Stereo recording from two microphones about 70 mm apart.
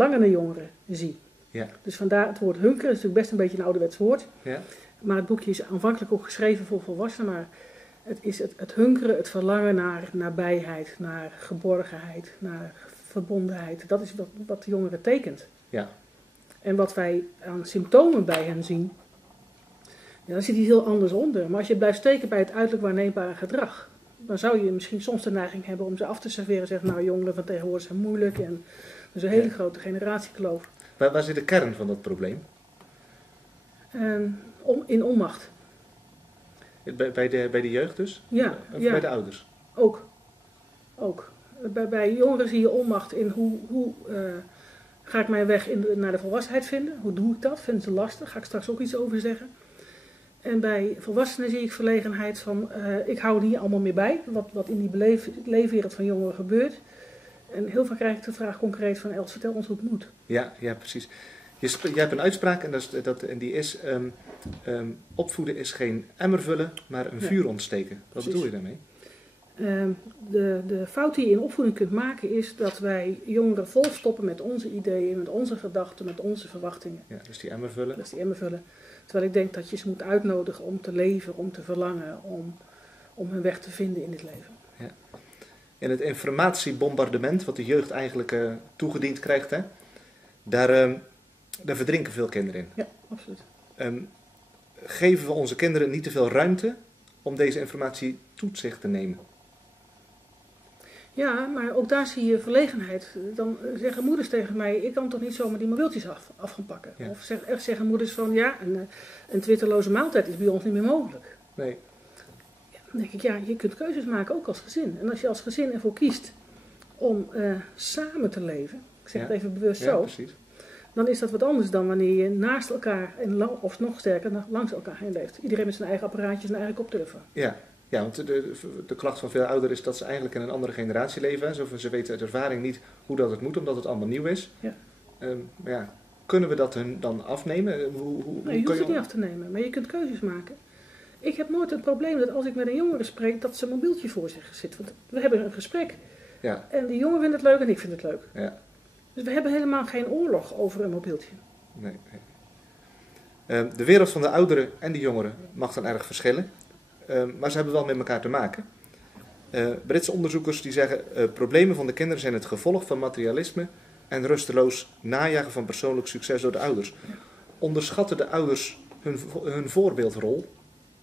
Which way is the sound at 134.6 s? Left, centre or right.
Right.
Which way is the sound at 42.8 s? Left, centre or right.
Centre.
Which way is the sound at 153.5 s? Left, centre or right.
Centre.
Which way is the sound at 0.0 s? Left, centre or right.
Centre.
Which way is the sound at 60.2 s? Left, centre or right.
Centre.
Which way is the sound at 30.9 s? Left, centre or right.
Centre.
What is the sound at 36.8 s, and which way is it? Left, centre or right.
Speech, centre.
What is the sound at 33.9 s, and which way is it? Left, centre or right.
Speech, centre.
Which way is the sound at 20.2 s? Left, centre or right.
Centre.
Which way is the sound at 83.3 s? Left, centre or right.
Centre.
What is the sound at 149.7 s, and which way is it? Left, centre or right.
Speech, centre.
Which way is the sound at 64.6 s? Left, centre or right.
Centre.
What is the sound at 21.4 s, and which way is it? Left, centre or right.
Speech, centre.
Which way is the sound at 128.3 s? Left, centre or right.
Centre.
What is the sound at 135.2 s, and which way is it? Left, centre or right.
Speech, centre.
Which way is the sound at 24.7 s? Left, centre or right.
Centre.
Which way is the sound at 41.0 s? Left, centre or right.
Centre.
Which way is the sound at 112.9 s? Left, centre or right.
Centre.